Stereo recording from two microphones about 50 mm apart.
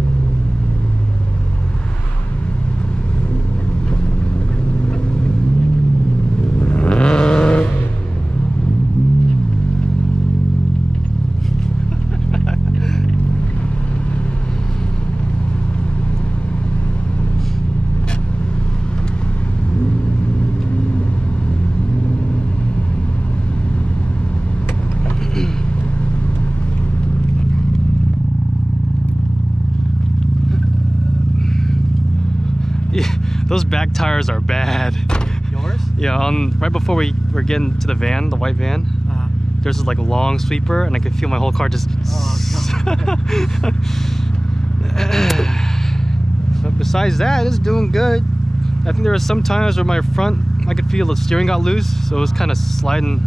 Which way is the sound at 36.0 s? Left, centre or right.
Centre.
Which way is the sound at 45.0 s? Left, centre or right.
Centre.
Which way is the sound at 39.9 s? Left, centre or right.
Centre.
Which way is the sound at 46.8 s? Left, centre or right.
Centre.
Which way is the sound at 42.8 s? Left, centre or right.
Centre.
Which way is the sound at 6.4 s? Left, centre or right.
Left.